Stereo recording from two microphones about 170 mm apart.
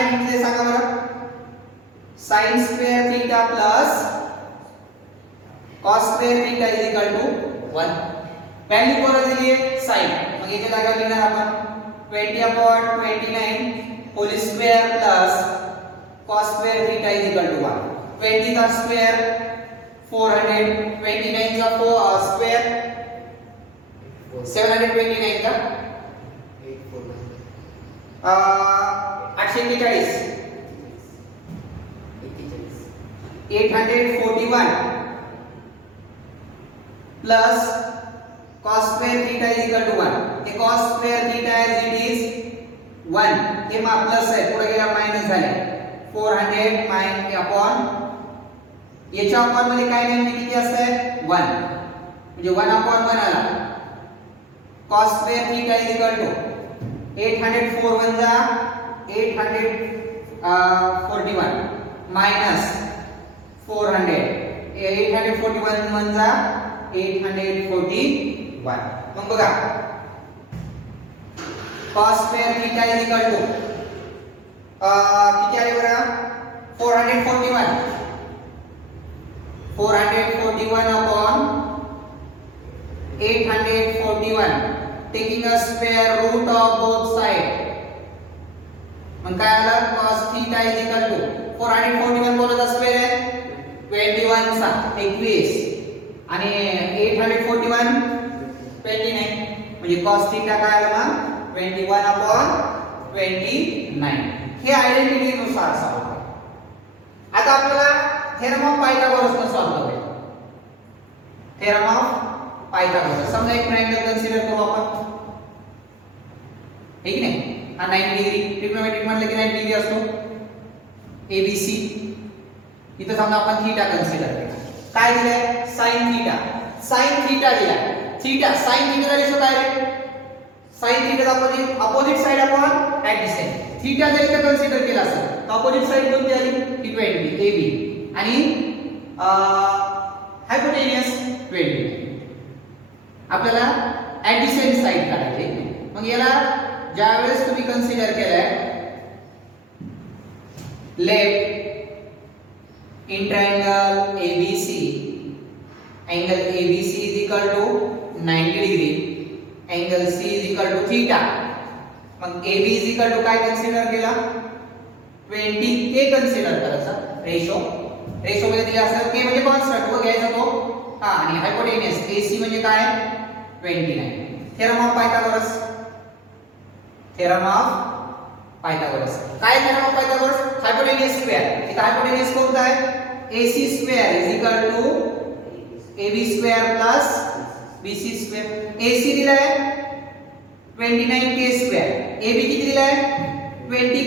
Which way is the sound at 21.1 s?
Centre (ahead or behind).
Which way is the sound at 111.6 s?
Centre (ahead or behind).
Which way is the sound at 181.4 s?
Centre (ahead or behind).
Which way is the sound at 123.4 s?
Centre (ahead or behind).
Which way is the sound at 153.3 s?
Centre (ahead or behind).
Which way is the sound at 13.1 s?
Centre (ahead or behind).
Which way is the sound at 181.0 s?
20° left (ahead or behind).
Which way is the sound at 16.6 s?
20° left (ahead or behind).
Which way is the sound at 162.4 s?
Centre (ahead or behind).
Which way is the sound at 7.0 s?
Centre (ahead or behind).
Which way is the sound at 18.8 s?
Centre (ahead or behind).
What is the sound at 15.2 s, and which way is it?
A woman's voice, centre (ahead or behind).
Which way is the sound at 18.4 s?
20° left (ahead or behind).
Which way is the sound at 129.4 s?
Centre (ahead or behind).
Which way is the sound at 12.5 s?
20° left (ahead or behind).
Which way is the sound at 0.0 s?
Centre (ahead or behind).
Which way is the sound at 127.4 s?
20° left (ahead or behind).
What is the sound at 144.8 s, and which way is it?
A man's voice, centre (ahead or behind).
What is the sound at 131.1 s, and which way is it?
A man's voice, centre (ahead or behind).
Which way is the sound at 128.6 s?
Centre (ahead or behind).